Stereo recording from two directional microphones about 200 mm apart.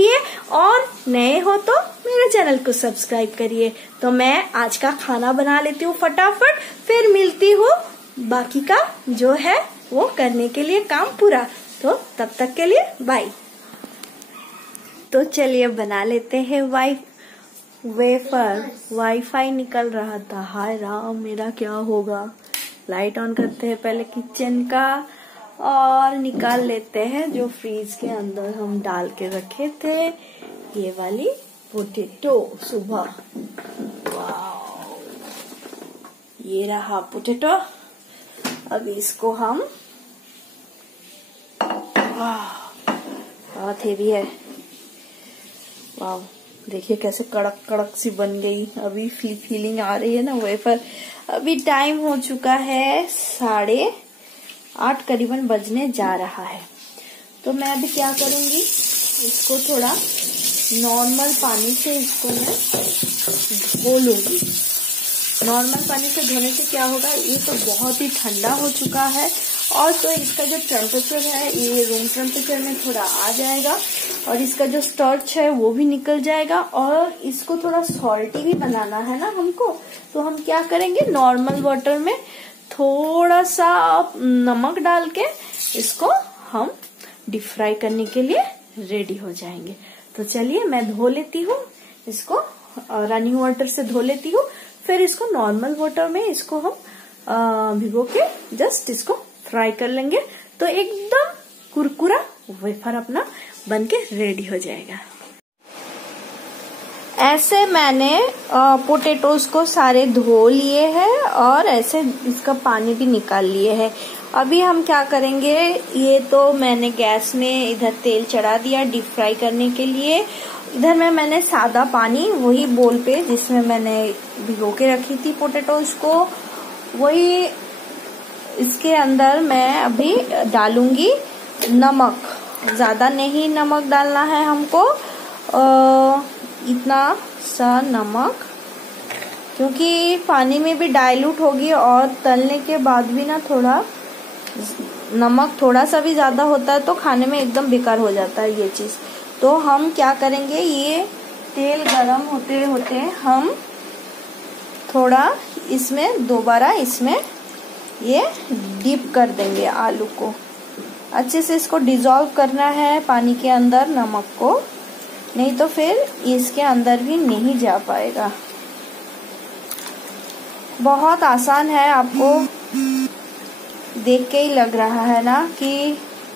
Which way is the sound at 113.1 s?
5° left (ahead or behind).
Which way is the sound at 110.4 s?
5° left (ahead or behind).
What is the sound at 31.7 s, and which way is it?
Speech, 25° right (ahead or behind).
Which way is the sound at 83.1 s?
Centre (ahead or behind).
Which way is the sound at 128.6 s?
10° left (ahead or behind).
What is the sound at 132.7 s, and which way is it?
A woman's voice, centre (ahead or behind).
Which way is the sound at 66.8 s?
25° left (ahead or behind).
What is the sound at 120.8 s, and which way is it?
A woman's voice, 5° left (ahead or behind).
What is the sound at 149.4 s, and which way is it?
A woman's voice, centre (ahead or behind).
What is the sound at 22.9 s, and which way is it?
A woman's voice, 10° right (ahead or behind).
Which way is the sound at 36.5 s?
25° right (ahead or behind).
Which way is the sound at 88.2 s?
5° right (ahead or behind).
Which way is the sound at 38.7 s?
15° right (ahead or behind).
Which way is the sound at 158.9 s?
Centre (ahead or behind).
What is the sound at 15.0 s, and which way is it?
Speech, 5° right (ahead or behind).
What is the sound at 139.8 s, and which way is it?
A woman's voice, centre (ahead or behind).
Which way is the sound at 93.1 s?
10° right (ahead or behind).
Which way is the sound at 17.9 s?
15° right (ahead or behind).